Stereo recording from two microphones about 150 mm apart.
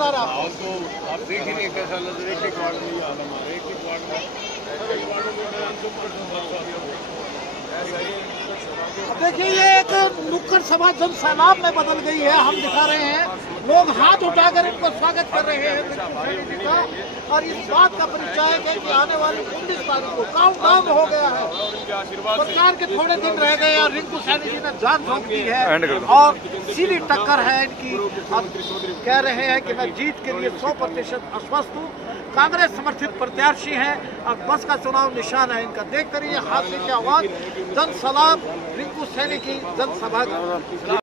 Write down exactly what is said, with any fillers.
आपको आप देख ही नहीं कैसा लग रहा है। एक एक वार्ड में ये हाल हमारे एक एक वार्ड में देखिए ये एक नुक्कड़ सभा जन सैलाब में बदल गई है। हम दिखा रहे हैं लोग हाथ उठाकर इनको स्वागत कर रहे हैं का और इस बात का परिचय है कि आने वाली उन्नीस तारीख को काउंट डाउन हो गया है। सरकार के थोड़े दिन रह गए और रिंकू सैनी जी ने जान झोंक दी है और सीधी टक्कर है इनकी। अब कह रहे हैं कि मैं जीत के लिए सौ प्रतिशत आश्वस्त हूँ। कांग्रेस समर्थित प्रत्याशी हैं और बस का चुनाव निशान है इनका। देखते रहिए हादसे की आवाज जन सलाम रिंकू सैनी की जनसभा।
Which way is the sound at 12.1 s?
60° left (ahead or behind).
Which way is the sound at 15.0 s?
65° left (ahead or behind).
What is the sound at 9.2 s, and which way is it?
Speech, 40° left (ahead or behind).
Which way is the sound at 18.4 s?
45° left (ahead or behind).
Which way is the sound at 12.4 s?
40° left (ahead or behind).